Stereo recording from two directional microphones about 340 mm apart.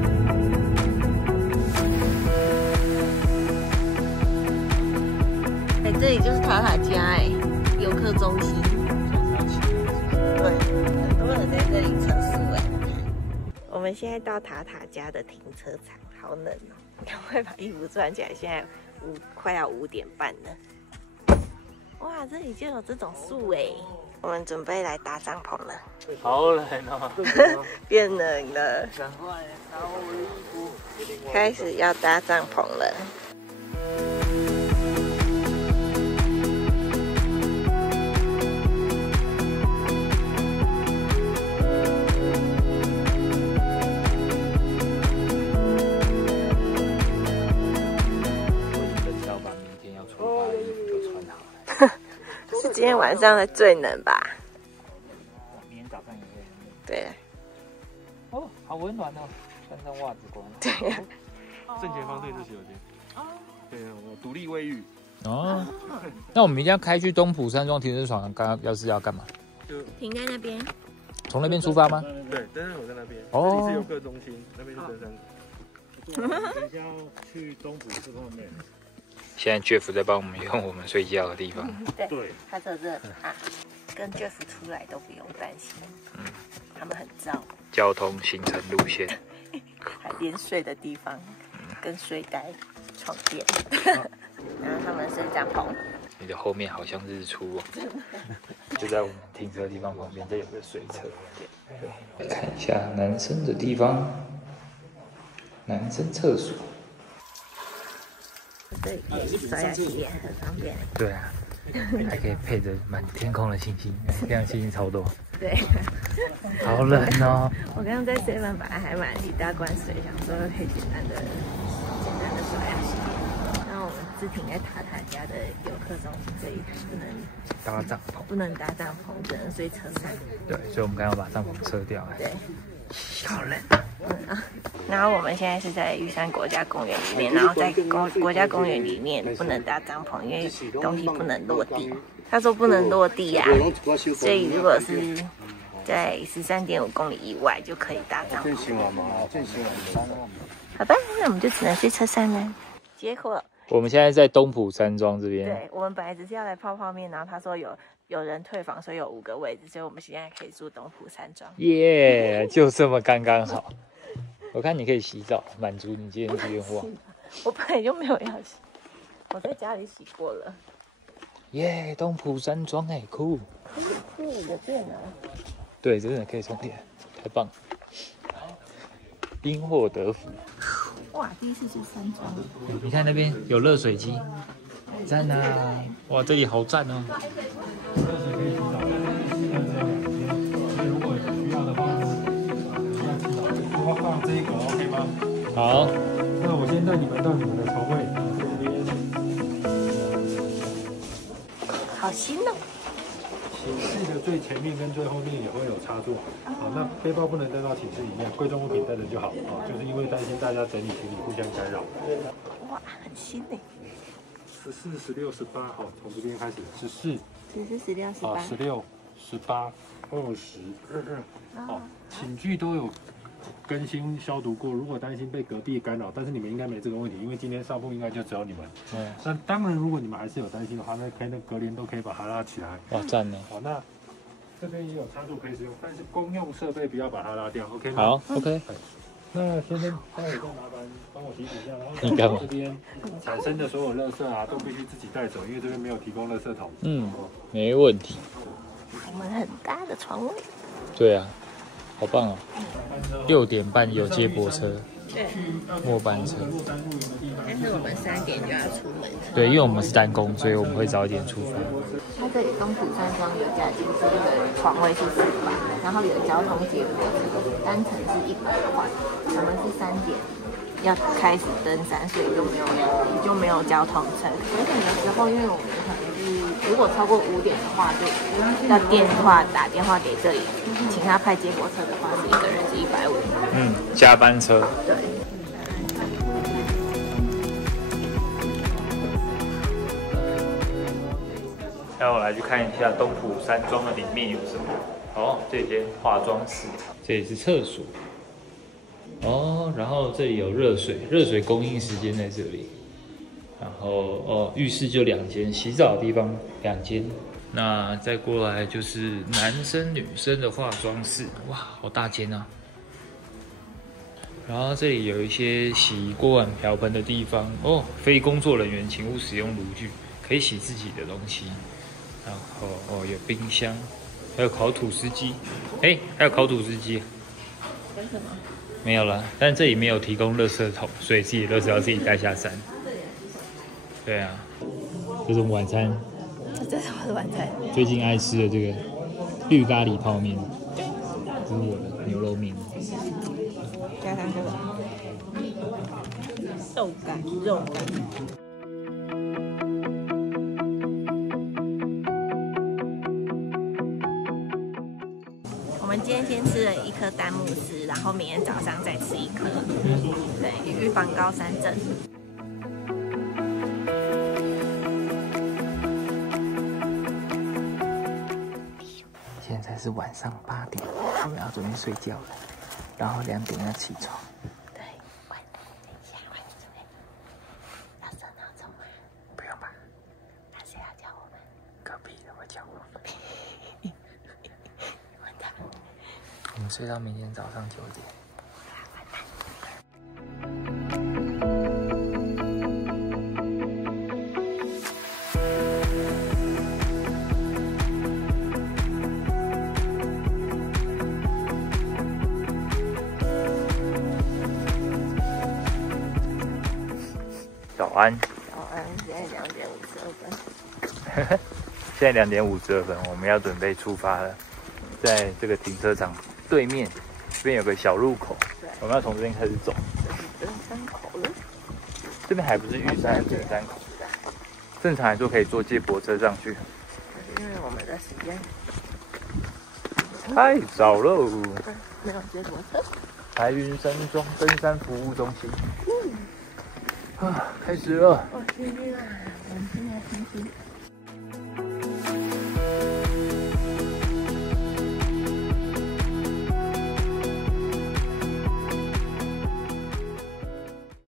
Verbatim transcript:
哎，这里就是塔塔家哎，游客中心。对，很多人在这里测速哎。我们现在到塔塔家的停车场，好冷哦！赶快把衣服穿起来，现在五快要五点半了。哇，这里就有这种树哎！我们准备来搭帐篷了。好冷哦，变冷了。赶快拿我的衣服。开始要搭帐篷了。是今天晚上的最冷吧？明天早上也会。对。哦，好温暖哦，穿上袜子光。对呀。正前方对是洗手间。哦。对，我独立卫浴。哦。那我们明天要开去东埔山庄停车场，刚要是要干嘛？就停在那边。从那边出发吗？对，登山口在那边。哦。这里是游客中心，那边是登山口。等一下要去东埔这方面。现在 Jeff 在帮我们用我们睡觉的地方。对，他说这啊，跟 Jeff 出来都不用担心，嗯，他们很燥。交通行程路线，还连睡的地方，跟睡袋、床垫，然后他们睡帐篷。你的后面好像日出哦，就在我们停车的地方旁边，这有个水车。对，来看一下男生的地方，男生厕所。这里刷牙洗脸很方便。对啊，还可以配着满天空的星星，这样星星超多。对，好冷哦。我刚刚在 seven 本来还买了一大罐水，想说可以简单的、简单的刷牙洗脸。然后我们是停在塔塔家的游客中心这里，不能搭帐篷，不能搭帐篷，只能睡车上。对，所以我们刚刚把帐篷撤掉了。对。好冷。嗯啊，然后我们现在是在玉山国家公园里面，然后在国国家公园里面不能搭帐篷，因为东西不能落地。他说不能落地呀、啊，所以如果是在十三点五公里以外就可以搭帐篷。好吧，那我们就只能睡车上了。结果我们现在在东埔山庄这边。对，我们本来只是要来泡泡面，然后他说有。有人退房，所以有五个位置，所以我们现在可以住东埔山庄。耶， yeah, 就这么刚刚好。我看你可以洗澡，满足你今天的愿望。我本来就没有要洗，我在家里洗过了。耶， yeah, 东埔山庄哎，酷。可以有电啊。对，真的可以充电，太棒了。因祸得福。哇，第一次去山庄。你看那边有热水机。赞啊！哇，这里好赞哦！热水可以洗澡，但是只有两间，所以如果需要的话呢，要洗澡就要放这一个 ，OK 吗？好，那我先带你们到你们的床位，这边。好新哦！寝室的最前面跟最后面也会有插座，好，那背包不能带到寝室里面，贵重物品带着就好啊，就是因为担心大家整理行李互相干扰。哇，很新诶！十四、十六、十八，好，从这边开始。十四、十四、十六、十八。十六、十八、二十、二二。好，寝具都有更新消毒过。如果担心被隔壁干扰，但是你们应该没这个问题，因为今天上铺应该就只有你们。嗯。那当然，如果你们还是有担心的话，那可以那隔帘都可以把它拉起来。哇，赞呢！好，那 这边也有插座可以使用，但是公用设备不要把它拉掉 ，OK 吗？好 ，OK。那先生，待会再麻烦帮我提醒一下，然后你干嘛？这边产生的所有垃圾啊，都必须自己带走，因为这边没有提供垃圾桶。嗯，没问题。我们很大的床位。对啊，好棒哦！六点半有接驳车。对，末班车。但是我们三点就要出门。对，因为我们是单工，所以我们会早一点出发。它这里东埔山庄的价钱是一个床位是四百，然后有交通接驳车，单程是一百块。我们是三点要开始登山，所以就没有就没有交通车。而且有时候因为我们可能是如果超过五点的话，就要电话打电话给这里，请他派接驳车的话，一个人是一百五。嗯，加班车。对。那我来去看一下东埔山庄的里面有什么。哦，这间化妆室，这里是厕所。哦，然后这里有热水，热水供应时间在这里。然后哦，浴室就两间，洗澡的地方两间。那再过来就是男生女生的化妆室，哇，好大间啊！然后这里有一些洗锅碗瓢盆的地方哦，非工作人员请勿使用炉具，可以洗自己的东西。然后哦，有冰箱，还有烤吐司机，哎，还有烤吐司机。为什么？没有了，但这里没有提供垃圾桶，所以自己的垃圾要自己带下山。对啊，这是晚餐。这是我的晚餐。最近爱吃的这个绿咖喱泡面，这是我的牛肉面。加上这个豆干、肉干。我们今天先吃了一颗丹木斯，然后明天早上再吃一颗，嗯、对，预防高山症。现在是晚上八点，我们要准备睡觉了，然后两点要起床。对，晚等一下晚准备要设闹钟吗？不用吧？那谁要叫我们？隔壁的会叫我们。我们睡到明天早上九点。早安。早安，现在两点五十二分。现在两点五十二分，我们要准备出发了，在这个停车场对面，这边有个小入口，我们要从这边开始走。这是登山口了。这边还不是玉山，是登山口。正常来说可以坐接驳车上去。因为我们的时间太早喽。没有接驳车。白云山庄登山服务中心。嗯、啊，开始了。哦，幸运啊！我们现在星期。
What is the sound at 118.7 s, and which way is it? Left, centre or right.
Speech, centre.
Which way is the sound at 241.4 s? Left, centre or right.
Centre.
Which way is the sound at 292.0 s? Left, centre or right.
Centre.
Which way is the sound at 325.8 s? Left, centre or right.
Centre.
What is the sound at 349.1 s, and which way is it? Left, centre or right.
Music, centre.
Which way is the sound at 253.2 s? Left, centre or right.
Centre.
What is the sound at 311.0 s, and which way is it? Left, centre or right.
Speech, right.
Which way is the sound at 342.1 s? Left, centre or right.
Centre.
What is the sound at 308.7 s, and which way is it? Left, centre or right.
Speech, centre.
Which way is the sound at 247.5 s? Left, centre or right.
Centre.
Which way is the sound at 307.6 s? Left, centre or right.
Centre.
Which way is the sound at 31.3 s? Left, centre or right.
Centre.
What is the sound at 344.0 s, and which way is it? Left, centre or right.
Speech, centre.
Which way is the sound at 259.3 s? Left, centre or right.
Centre.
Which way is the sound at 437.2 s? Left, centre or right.
Centre.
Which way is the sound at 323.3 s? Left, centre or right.
Centre.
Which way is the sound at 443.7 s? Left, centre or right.
Centre.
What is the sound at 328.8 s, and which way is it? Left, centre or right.
Speech, centre.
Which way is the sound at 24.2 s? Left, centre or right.
Centre.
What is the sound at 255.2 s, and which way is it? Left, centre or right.
Speech, left.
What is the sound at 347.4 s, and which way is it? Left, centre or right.
Speech, centre.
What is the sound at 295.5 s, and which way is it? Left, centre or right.
Speech, centre.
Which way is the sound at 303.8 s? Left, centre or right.
Centre.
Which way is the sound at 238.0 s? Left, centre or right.
Centre.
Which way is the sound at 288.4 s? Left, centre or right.
Centre.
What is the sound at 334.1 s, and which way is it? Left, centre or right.
Speech, centre.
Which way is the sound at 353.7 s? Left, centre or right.
Centre.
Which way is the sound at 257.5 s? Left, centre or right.
Left.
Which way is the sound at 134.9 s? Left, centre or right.
Centre.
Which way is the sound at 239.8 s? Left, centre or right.
Centre.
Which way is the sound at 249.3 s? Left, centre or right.
Centre.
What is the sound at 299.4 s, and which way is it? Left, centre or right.
Speech, centre.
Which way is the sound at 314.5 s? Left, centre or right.
Centre.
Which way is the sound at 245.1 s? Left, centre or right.
Centre.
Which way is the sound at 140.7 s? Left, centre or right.
Left.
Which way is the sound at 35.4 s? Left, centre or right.
Centre.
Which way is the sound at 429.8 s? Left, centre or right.
Centre.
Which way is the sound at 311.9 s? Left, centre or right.
Centre.